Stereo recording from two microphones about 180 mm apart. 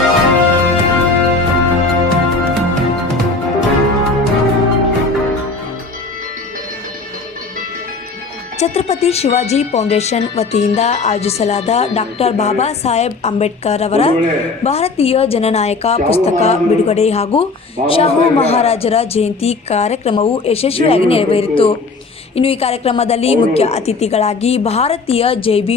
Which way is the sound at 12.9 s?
35° left (ahead or behind).